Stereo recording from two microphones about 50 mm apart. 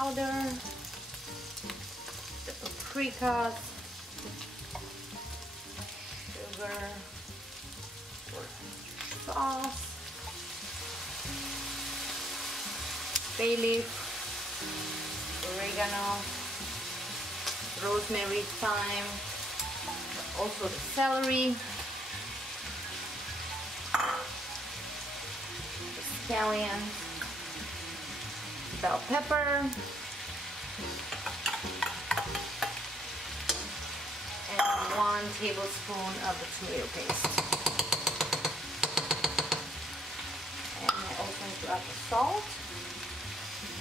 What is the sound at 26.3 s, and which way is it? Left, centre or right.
Frying, centre.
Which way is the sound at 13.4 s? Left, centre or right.
Centre.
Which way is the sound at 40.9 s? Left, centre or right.
Centre.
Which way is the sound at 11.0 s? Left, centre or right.
Centre.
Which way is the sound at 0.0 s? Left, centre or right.
Centre.